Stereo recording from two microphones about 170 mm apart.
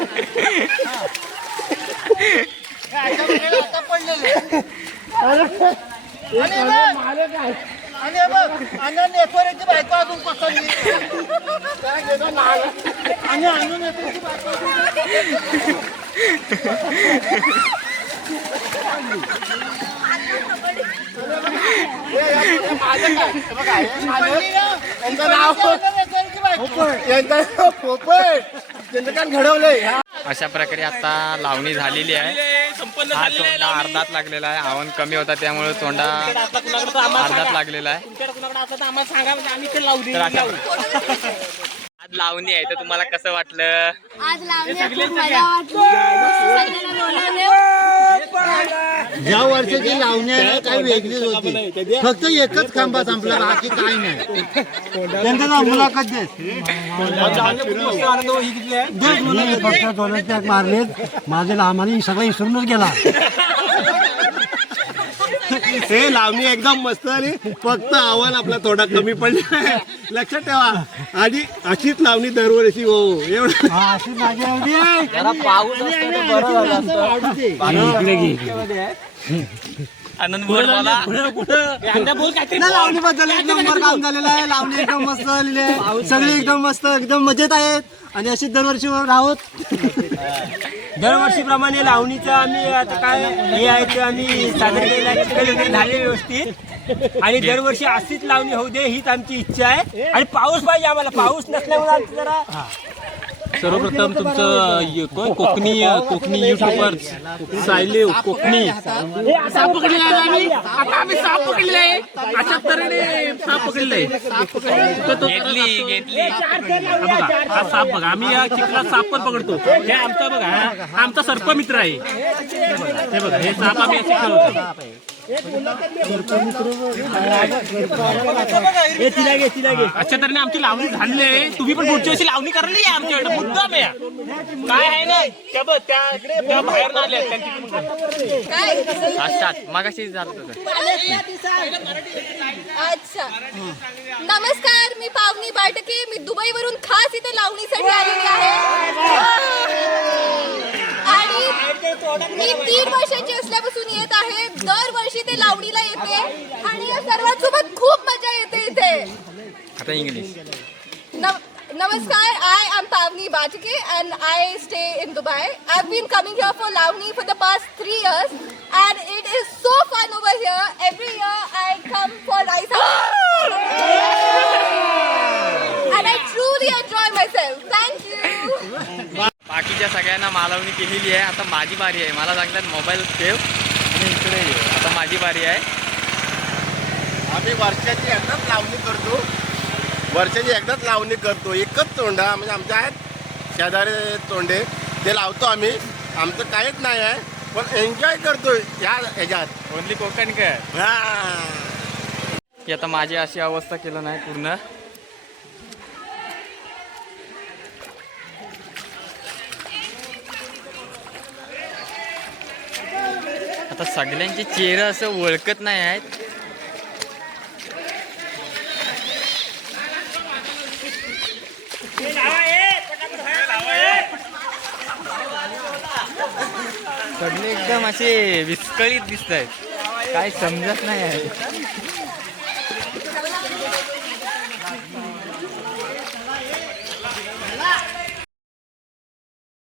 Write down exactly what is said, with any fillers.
आणि नेटवर्कची बायको अजून पसंत आणि आणून नेटवर्कची बायको अशा प्रकारे आता लावणी झालेली आहे. हा तोंडा अर्धात लागलेला आहे. आव्हान कमी होता त्यामुळे तोंडा अर्धात लागलेला आहे. आज लावणी आहे तर तुम्हाला कसं वाटलं? आज या वर्षाची लावणी आहे काही वेगळीच होती. फक्त एकच खांबा संपला बाकी काही नाही. त्यांना मुलाखत फक्त मारलेत माझे आम्हाला सगळं विसरूनच गेला. हे लावणी एकदम मस्त आणि फक्त आव्हान आपला थोडा कमी पडला. लक्षात ठेवा आधी अशीच लावणी दरवर्षी हो एवढं पाऊस आनंद बोल लावणी बद्दल एक नंबर काम झालेलं आहे. लावणी एकदम मस्त झालेली आहे. सगळे एकदम मस्त एकदम मजेत आहेत आणि अशीच दरवर्षी राहोत. दरवर्षी प्रमाणे लावणीचं आम्ही आता काय हे आहे ते आम्ही सादर केलेलं झाले व्यवस्थित आणि दरवर्षी अशीच लावणी होऊ दे हीच आमची इच्छा आहे. आणि पाऊस पाहिजे आम्हाला. पाऊस नसल्यामुळे आमचं जरा सर्वप्रथम तुमचं कोकणी कोकणी युट्यूबर्स सायलेव कोकणी साप पकडलेला आहे. आता आम्ही साप पकडलेला आहे. अशा तऱ्हेने साप पकडलेला आहे. घेतली हा साप बघा. आम्ही या चिखलात साप पण पकडतो. हे आमचा बघा हा आमचा सर्पमित्र आहे. हे बघा हे साप आम्ही असे खेळतो. अशा तऱ्हेने आमची लावणी झाली आहे. तुम्ही पण पुढच्या वर्षी लावणी करायला या आमच्याकडे. मुद्दाम या काय आहे ना त्या बघ त्या बाहेर आल्या मागाशी झालं. अच्छा नमस्कार मी पावनी बाटके. मी दुबई वरून खास इथे लावणीसाठी आलेली आहे आणि मी तीन वर्षाची असल्यापासून येत आहे. दरवर्षी ते लावणीला येते आणि या सर्वांसोबत खूप मजा येते इथे. आता English Namaskar, I am Pavni Batike and I stay in Dubai. I've been coming here for Lavani for the past three years and it is so fun over here. Every year I come for rice and I truly enjoy myself. Thank you. बाकीच्या सगळ्यांना मालवणी केलेली आहे. आता माझी बारी आहे. मला सांगतात मोबाईल ठेव आणि इकडे ये. आता माझी बारी आहे. आम्ही वर्षाची एकदाच लावणी करतो. वर्षाची एकदाच लावणी करतो. एकच तोंडा म्हणजे आमच्या आहेत शेजारी तोंडे ते लावतो आम्ही. आमचं काहीच नाही आहे पण एन्जॉय करतो ह्या ह्याच्यात. ओनली कोकण काय की आता माझी अशी अवस्था केलं नाही पूर्ण. आता सगळ्यांचे चेहरे असं ओळखत नाही आहेत. सगळे एकदम असे विस्कळीत दिसत आहेत. काय समजत नाही आहे.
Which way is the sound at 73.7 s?
35° right (ahead or behind).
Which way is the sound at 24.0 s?
5° left (ahead or behind).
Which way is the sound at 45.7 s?
85° left.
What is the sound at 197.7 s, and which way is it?
Speech, 15° left (ahead or behind).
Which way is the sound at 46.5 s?
35° left (ahead or behind).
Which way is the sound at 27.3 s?
15° left (ahead or behind).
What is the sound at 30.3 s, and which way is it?
Speech, centre (ahead or behind).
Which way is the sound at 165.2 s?
20° left (ahead or behind).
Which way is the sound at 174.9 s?
10° left (ahead or behind).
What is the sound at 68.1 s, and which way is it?
Speech, 25° left (ahead or behind).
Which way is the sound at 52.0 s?
30° left (ahead or behind).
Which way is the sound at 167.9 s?
20° left (ahead or behind).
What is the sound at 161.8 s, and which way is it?
A woman's voice, 20° left (ahead or behind).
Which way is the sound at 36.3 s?
40° left (ahead or behind).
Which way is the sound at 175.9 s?
10° right (ahead or behind).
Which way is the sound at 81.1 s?
30° left (ahead or behind).